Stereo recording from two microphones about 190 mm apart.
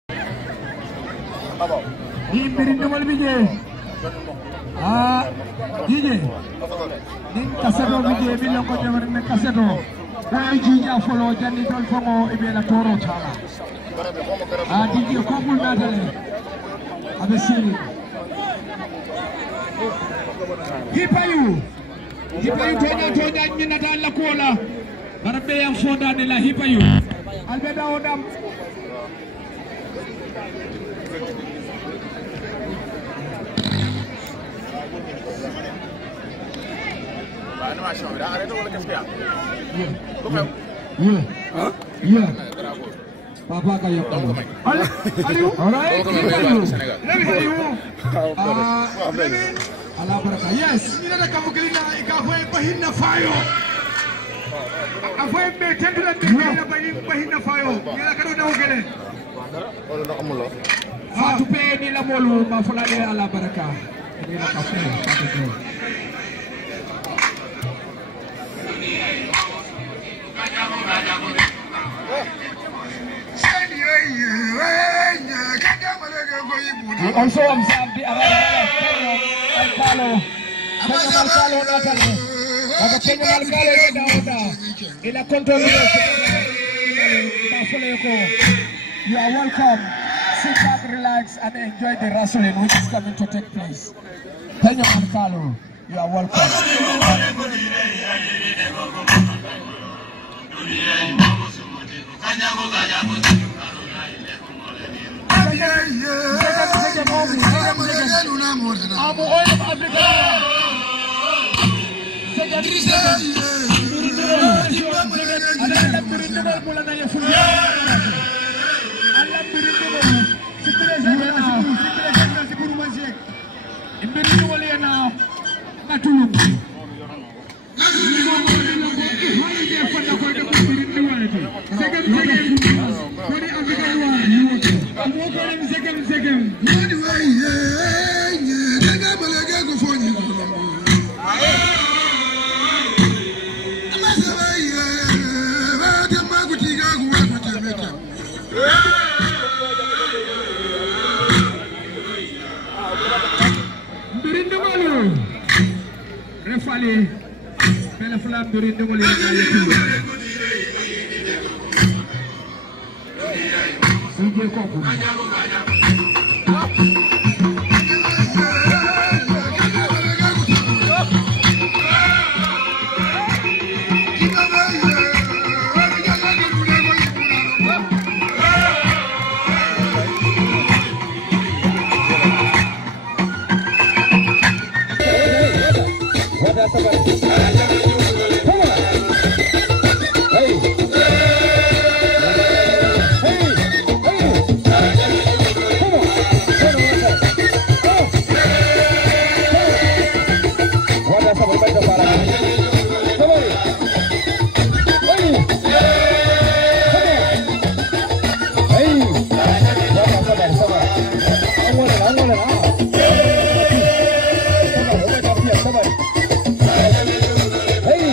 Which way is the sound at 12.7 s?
25° left (ahead or behind).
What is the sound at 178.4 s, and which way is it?
Music, 15° right (ahead or behind).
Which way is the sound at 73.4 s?
5° left (ahead or behind).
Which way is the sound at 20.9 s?
50° left (ahead or behind).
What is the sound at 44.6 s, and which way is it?
A man's voice, 20° right (ahead or behind).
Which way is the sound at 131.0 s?
50° right (ahead or behind).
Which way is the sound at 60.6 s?
20° right (ahead or behind).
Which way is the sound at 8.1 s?
10° right (ahead or behind).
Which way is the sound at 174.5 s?
15° right (ahead or behind).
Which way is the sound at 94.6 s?
25° left (ahead or behind).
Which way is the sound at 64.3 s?
20° right (ahead or behind).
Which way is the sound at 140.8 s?
65° right (ahead or behind).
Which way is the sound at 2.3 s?
15° right (ahead or behind).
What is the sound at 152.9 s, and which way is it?
Music, 70° right (ahead or behind).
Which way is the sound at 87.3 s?
80° left.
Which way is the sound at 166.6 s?
25° right (ahead or behind).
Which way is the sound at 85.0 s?
50° left (ahead or behind).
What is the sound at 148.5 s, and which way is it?
Music, 70° right (ahead or behind).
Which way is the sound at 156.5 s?
75° right (ahead or behind).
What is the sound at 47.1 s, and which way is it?
A man's voice, 15° right (ahead or behind).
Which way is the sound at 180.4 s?
15° right (ahead or behind).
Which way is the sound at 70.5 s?
10° right (ahead or behind).